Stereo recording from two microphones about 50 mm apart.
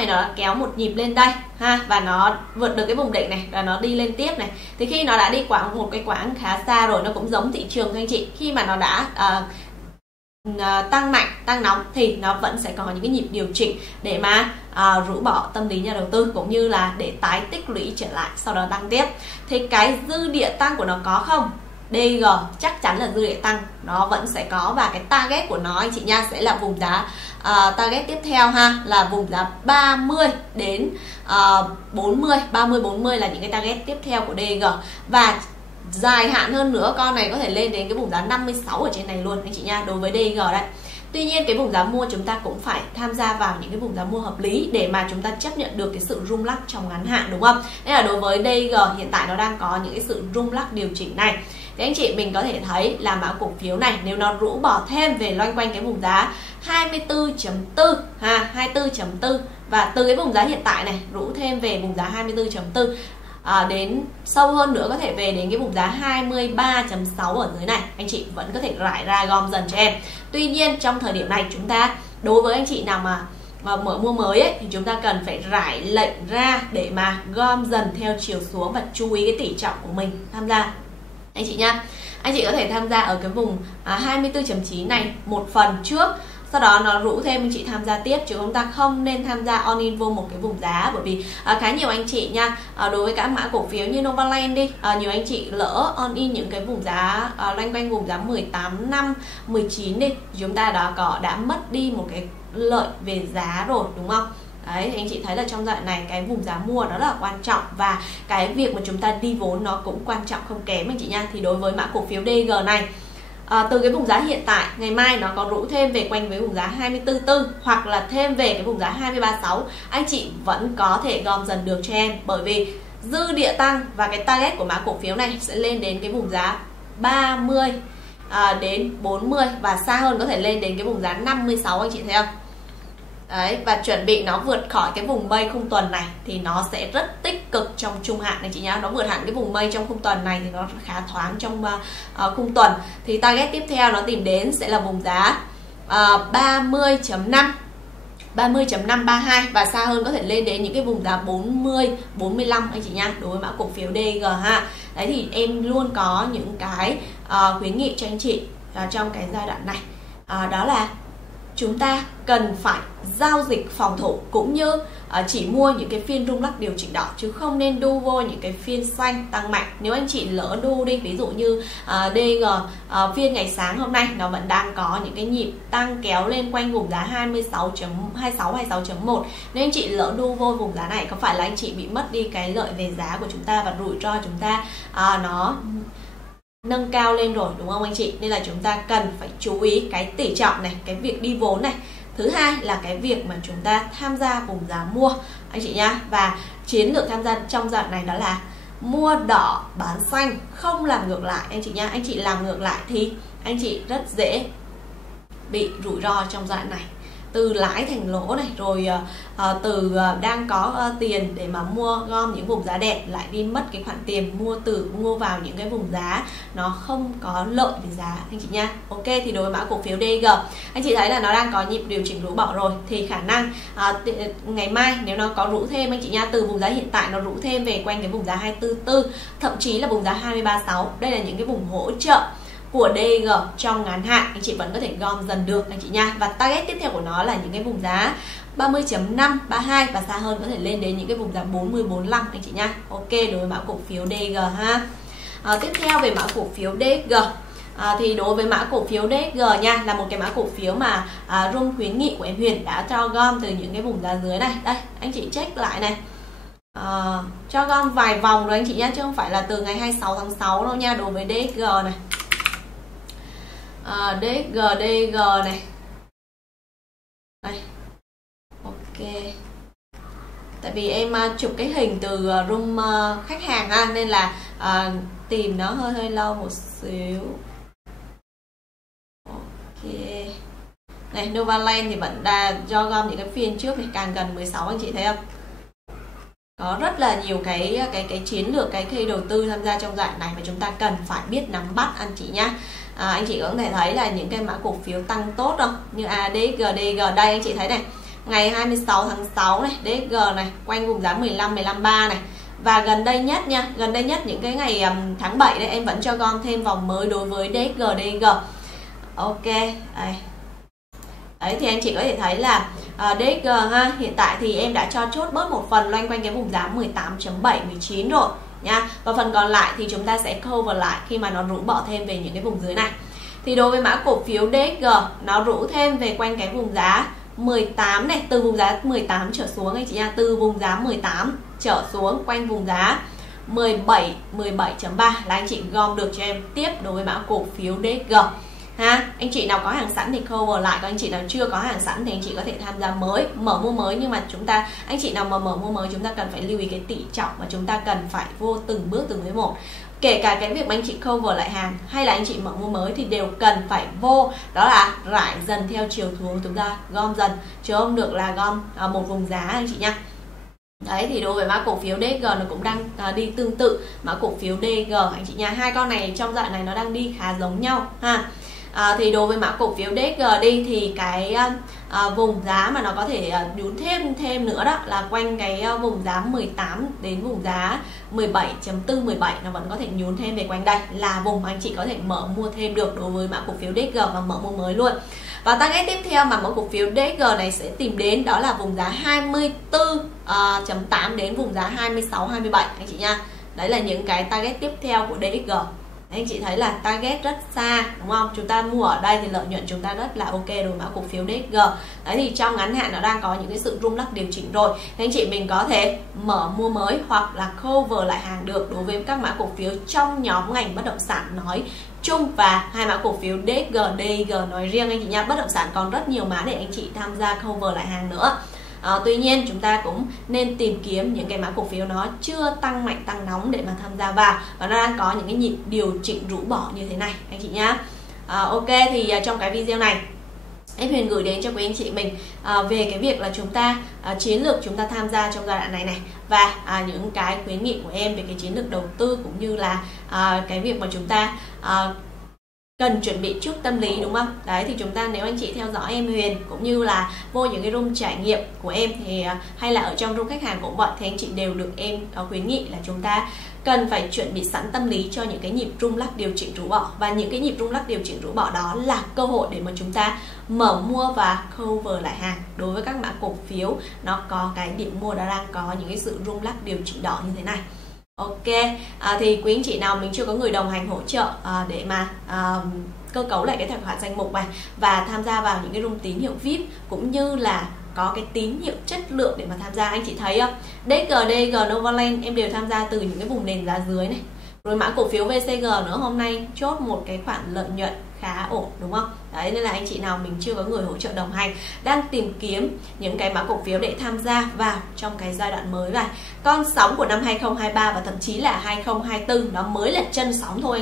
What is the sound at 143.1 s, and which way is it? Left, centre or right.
A woman's voice, centre.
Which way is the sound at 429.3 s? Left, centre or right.
Centre.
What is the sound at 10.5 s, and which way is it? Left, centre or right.
A woman's voice, centre.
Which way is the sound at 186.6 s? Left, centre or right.
Centre.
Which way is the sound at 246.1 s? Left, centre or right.
Centre.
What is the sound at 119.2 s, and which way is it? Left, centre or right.
A woman's voice, centre.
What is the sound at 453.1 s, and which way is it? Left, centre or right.
A woman's voice, centre.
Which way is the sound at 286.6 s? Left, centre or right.
Centre.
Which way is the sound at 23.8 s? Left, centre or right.
Centre.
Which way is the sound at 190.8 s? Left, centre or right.
Centre.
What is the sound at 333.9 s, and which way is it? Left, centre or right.
A woman's voice, right.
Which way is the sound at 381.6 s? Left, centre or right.
Centre.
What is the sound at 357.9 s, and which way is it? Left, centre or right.
A woman's voice, centre.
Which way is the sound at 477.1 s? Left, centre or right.
Centre.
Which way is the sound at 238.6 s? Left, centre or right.
Centre.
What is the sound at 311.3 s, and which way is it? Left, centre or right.
A woman's voice, centre.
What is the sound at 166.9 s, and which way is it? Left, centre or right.
A woman's voice, centre.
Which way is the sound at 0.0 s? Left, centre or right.
Right.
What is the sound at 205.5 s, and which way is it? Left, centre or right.
Speech, centre.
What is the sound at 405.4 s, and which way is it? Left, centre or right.
A woman's voice, centre.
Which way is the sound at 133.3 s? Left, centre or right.
Centre.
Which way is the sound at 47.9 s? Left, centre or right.
Right.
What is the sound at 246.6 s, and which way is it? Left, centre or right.
A woman's voice, centre.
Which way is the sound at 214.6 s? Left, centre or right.
Centre.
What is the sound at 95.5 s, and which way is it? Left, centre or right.
A woman's voice, centre.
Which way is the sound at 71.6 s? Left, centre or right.
Right.